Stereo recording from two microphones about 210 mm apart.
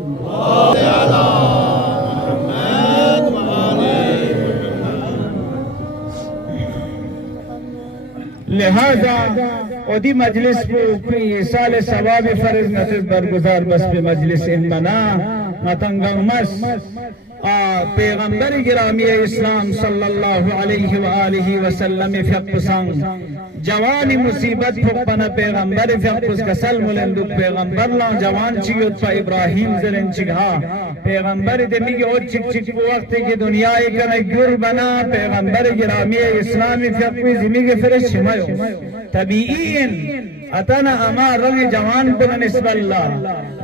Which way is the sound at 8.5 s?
45° right (ahead or behind).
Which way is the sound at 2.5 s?
35° left (ahead or behind).